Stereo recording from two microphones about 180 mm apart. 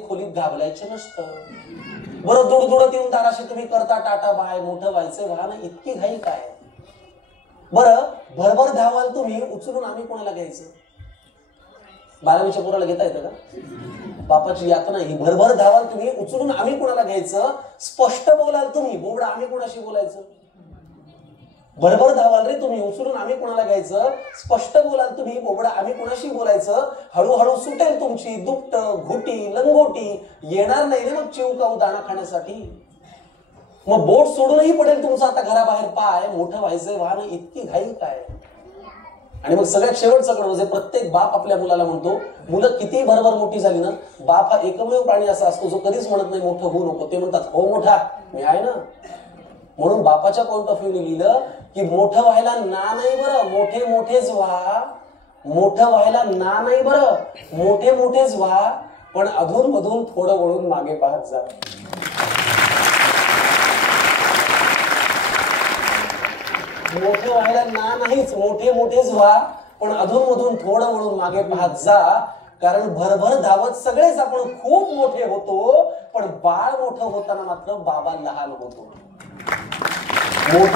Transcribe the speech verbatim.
खोलीत घाबरायचं नसतं. बरं दुडदुडत येऊन दाराशी तुम्ही करता टाटा बाय, मोठं व्हायचं व्हा, इतकी घाई काय? बरं भरभर धावाल तुम्ही, उचलून आम्ही कोणाला घ्यायचं? बारावीच्या पोराला घेता येतं का? बापाची यातना ही. भरभर धावाल तुम्ही, उचलून आम्ही कोणाला घ्यायचं? स्पष्ट बोलाल तुम्ही, बोबडा आम्ही कोणाशी बोलायचं? भरभर धावाल रे तुम्ही, उचलून आम्ही कोणाला घ्यायचं? स्पष्ट बोलाल तुम्ही, बोबडा आम्ही कोणाशी बोलायचं? हळूहळू सुटेल तुमची दुपट घुटी लंगोटी, येणार नाही रे मग चिवकाऊ दाणा खाण्यासाठी. मग बोट सोडूनही पडेल तुमचा आता घराबाहेर पाय, मोठं व्हायचंय व्हा, इतकी घाई काय? आणि मग सगळ्यात शेवटचं कडवं जे प्रत्येक बाप आपल्या मुलाला म्हणतो, मुलं किती भरभर मोठी झाली ना, बाप हा एकमेव प्राणी असा असतो जो कधीच म्हणत नाही मोठं होऊ नको. ते म्हणतात हो मोठा मी आहे ना. म्हणून बापाच्या पॉइंट ऑफ व्ह्यू लिहिलं की मोठं व्हायला ना नाही बरं, मोठे मोठेच व्हा. मोठं व्हायला ना नाही बरं, मोठे मोठेच व्हा, पण अधून मधून थोडं वळून मागे पाहत जा. मोठे व्हायला ना नाहीच, मोठे मोठेच व्हा, पण अधून मधून थोडं वळून मागे पाहत जा. कारण भरभर धावत सगळेच आपण खूप मोठे होतो, पण बाळ मोठं होताना मात्र बाबा लहान होतो. मोठं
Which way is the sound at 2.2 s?
35° left (ahead or behind).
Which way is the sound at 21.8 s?
40° left (ahead or behind).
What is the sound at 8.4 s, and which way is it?
Speech, 40° left (ahead or behind).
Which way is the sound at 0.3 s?
40° left (ahead or behind).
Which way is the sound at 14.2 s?
40° left (ahead or behind).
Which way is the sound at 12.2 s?
40° left (ahead or behind).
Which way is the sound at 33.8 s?
35° left (ahead or behind).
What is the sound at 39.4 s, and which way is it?
A man's voice, 40° left (ahead or behind).